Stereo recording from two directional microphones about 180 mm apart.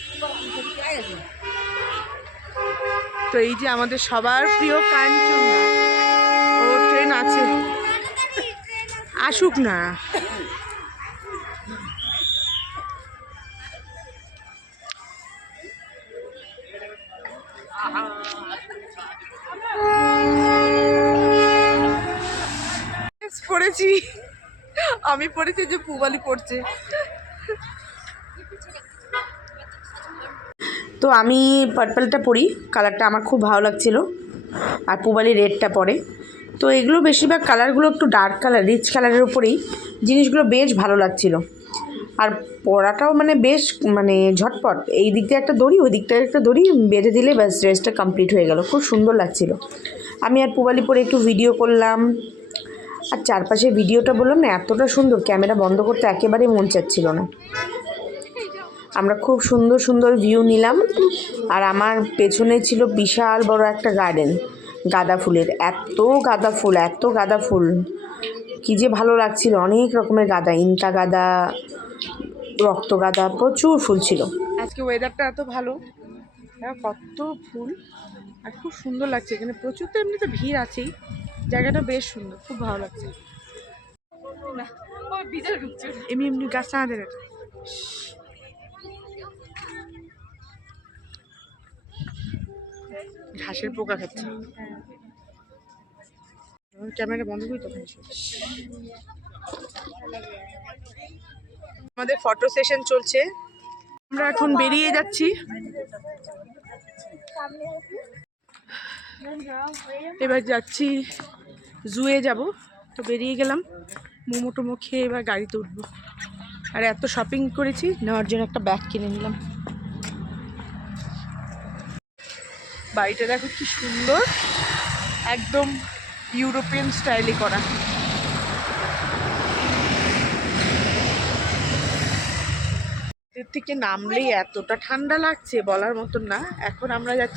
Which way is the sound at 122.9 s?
Centre (ahead or behind).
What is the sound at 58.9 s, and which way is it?
Speech, 5° left (ahead or behind).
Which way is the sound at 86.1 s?
10° right (ahead or behind).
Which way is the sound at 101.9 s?
5° right (ahead or behind).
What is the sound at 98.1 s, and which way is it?
Speech, 55° right (ahead or behind).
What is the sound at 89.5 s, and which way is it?
Vehicle, 70° right (ahead or behind).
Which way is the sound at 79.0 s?
15° right (ahead or behind).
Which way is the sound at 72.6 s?
5° left (ahead or behind).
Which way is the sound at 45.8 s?
15° left (ahead or behind).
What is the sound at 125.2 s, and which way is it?
A woman's voice, 5° left (ahead or behind).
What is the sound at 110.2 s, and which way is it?
Speech, centre (ahead or behind).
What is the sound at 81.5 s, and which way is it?
Speech, 10° right (ahead or behind).